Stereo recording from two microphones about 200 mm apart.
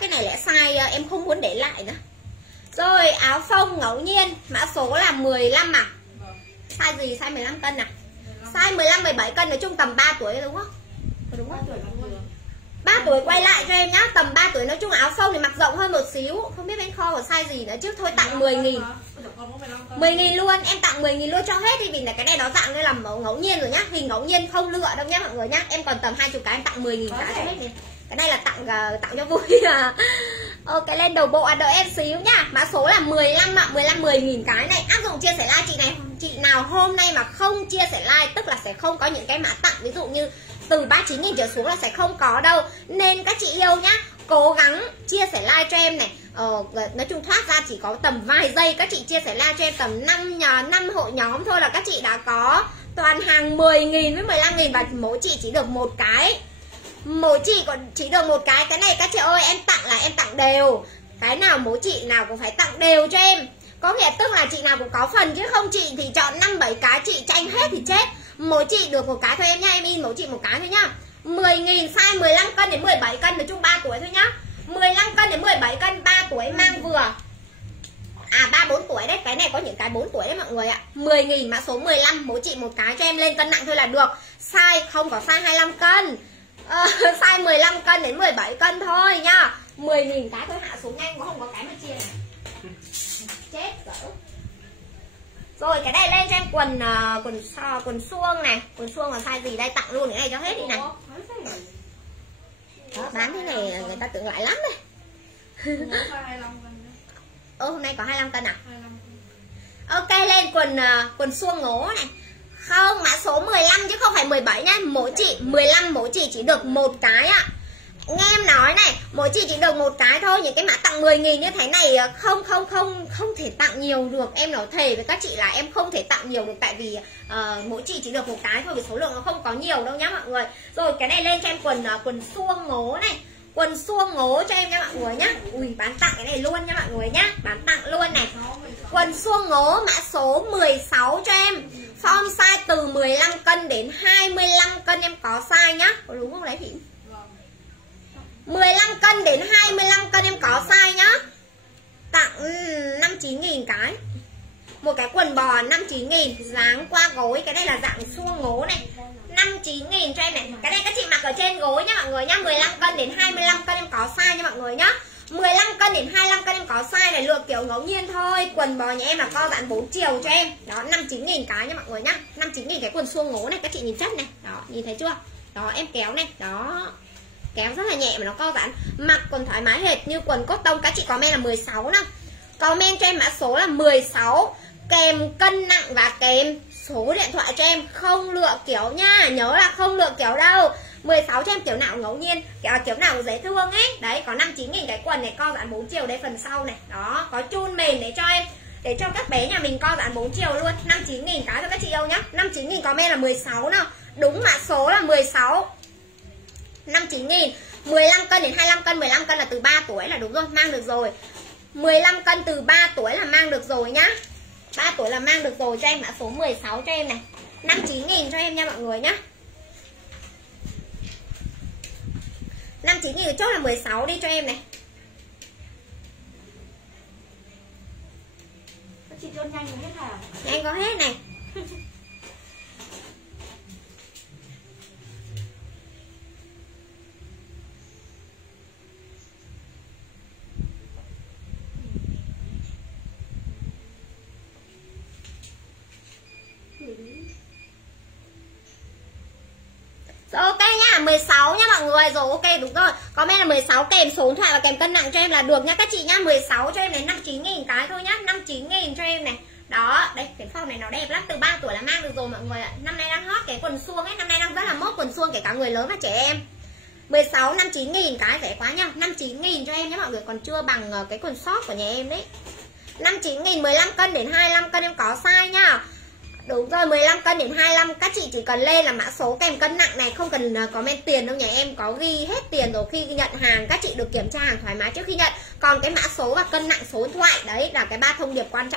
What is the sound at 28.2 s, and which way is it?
A woman's voice, 15° left (ahead or behind).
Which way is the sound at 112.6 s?
15° left (ahead or behind).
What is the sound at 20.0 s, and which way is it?
A child's voice, 15° left (ahead or behind).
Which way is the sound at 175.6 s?
25° left (ahead or behind).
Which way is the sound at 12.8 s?
15° left (ahead or behind).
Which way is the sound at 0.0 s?
15° left (ahead or behind).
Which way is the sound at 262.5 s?
10° left (ahead or behind).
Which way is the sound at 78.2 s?
10° left (ahead or behind).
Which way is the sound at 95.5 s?
10° left (ahead or behind).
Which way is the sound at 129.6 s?
10° left (ahead or behind).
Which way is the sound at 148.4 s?
15° left (ahead or behind).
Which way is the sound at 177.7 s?
20° left (ahead or behind).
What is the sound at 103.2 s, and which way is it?
A woman's voice, 15° left (ahead or behind).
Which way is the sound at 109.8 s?
15° left (ahead or behind).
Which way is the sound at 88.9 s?
15° left (ahead or behind).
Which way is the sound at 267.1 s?
15° left (ahead or behind).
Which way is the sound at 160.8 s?
10° left (ahead or behind).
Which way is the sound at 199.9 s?
10° left (ahead or behind).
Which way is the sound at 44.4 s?
15° left (ahead or behind).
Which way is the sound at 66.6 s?
15° left (ahead or behind).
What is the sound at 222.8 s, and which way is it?
A woman's voice, 10° left (ahead or behind).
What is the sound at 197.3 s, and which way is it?
A woman's voice, 10° left (ahead or behind).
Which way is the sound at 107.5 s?
15° left (ahead or behind).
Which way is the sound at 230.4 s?
15° left (ahead or behind).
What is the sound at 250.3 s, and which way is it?
A woman's voice, 15° left (ahead or behind).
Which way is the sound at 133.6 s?
10° left (ahead or behind).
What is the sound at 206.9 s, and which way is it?
A woman's voice, 15° left (ahead or behind).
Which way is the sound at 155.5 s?
15° left (ahead or behind).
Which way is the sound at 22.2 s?
15° left (ahead or behind).